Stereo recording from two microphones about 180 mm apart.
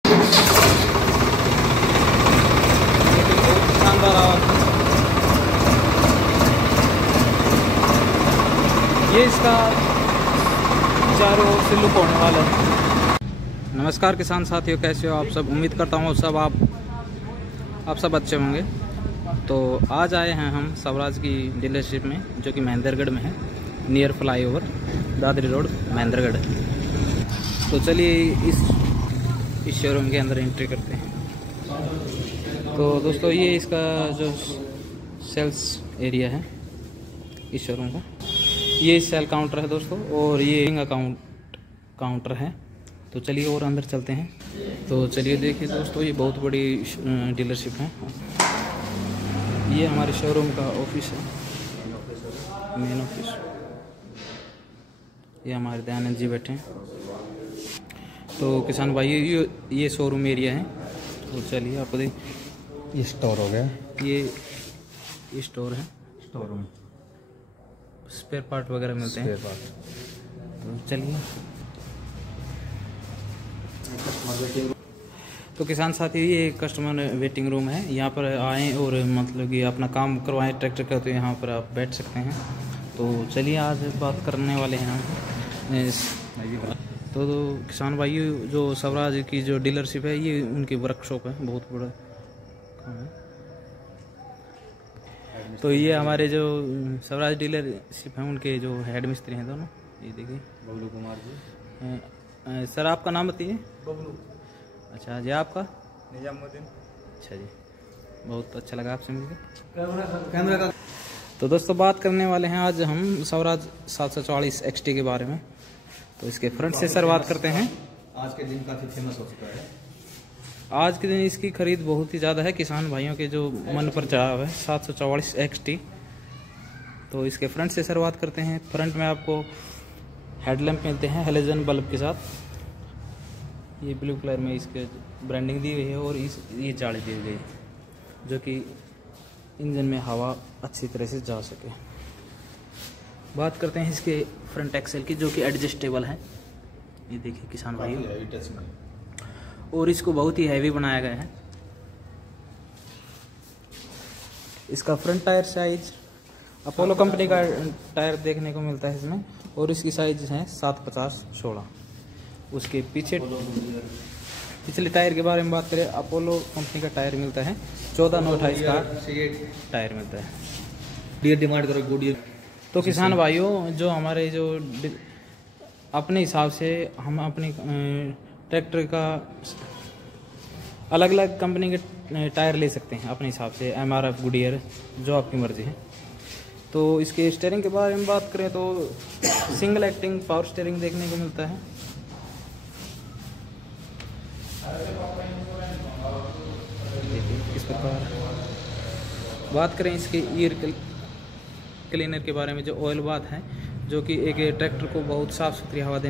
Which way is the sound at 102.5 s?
10° right (ahead or behind).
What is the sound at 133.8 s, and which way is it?
A man's voice, 10° right (ahead or behind).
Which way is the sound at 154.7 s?
15° right (ahead or behind).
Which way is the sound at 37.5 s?
5° right (ahead or behind).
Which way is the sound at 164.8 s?
15° right (ahead or behind).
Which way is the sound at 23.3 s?
90° right.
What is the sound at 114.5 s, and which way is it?
A man's voice, 20° right (ahead or behind).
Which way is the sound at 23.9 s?
5° right (ahead or behind).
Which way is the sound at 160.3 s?
20° right (ahead or behind).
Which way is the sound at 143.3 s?
10° right (ahead or behind).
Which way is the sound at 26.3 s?
90° right.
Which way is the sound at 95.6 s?
10° right (ahead or behind).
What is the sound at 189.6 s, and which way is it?
A man's voice, 10° right (ahead or behind).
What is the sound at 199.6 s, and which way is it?
A man's voice, centre (ahead or behind).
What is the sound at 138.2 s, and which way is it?
A man's voice, 10° right (ahead or behind).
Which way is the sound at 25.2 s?
10° right (ahead or behind).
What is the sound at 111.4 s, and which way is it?
A man's voice, 10° right (ahead or behind).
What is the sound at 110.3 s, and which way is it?
A man's voice, 60° left (ahead or behind).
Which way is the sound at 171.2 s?
65° right (ahead or behind).